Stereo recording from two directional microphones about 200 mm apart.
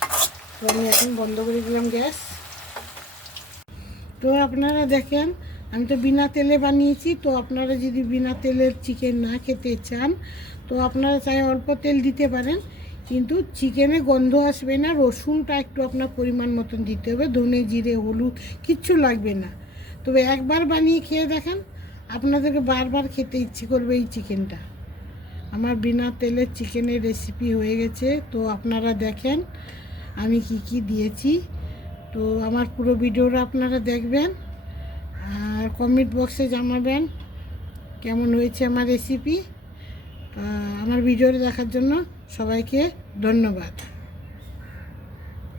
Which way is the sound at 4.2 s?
50° left (ahead or behind).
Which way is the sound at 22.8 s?
55° left (ahead or behind).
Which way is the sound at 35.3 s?
50° left (ahead or behind).